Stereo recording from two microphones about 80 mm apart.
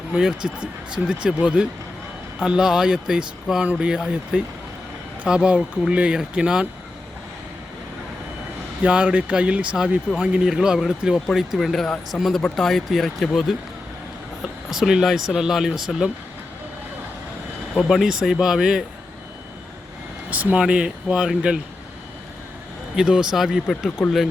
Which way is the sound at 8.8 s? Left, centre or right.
Centre.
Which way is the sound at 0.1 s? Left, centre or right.
Centre.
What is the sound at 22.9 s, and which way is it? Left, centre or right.
Speech, centre.